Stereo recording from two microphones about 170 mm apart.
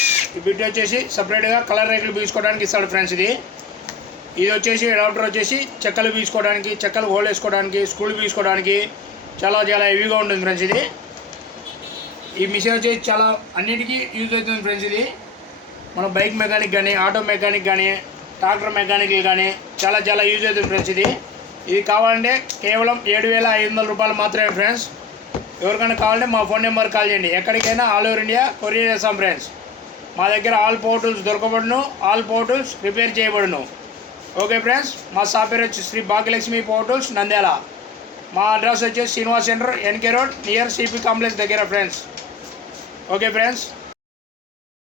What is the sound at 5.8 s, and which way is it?
A man's voice, 25° right (ahead or behind).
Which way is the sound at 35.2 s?
20° right (ahead or behind).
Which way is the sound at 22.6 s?
15° right (ahead or behind).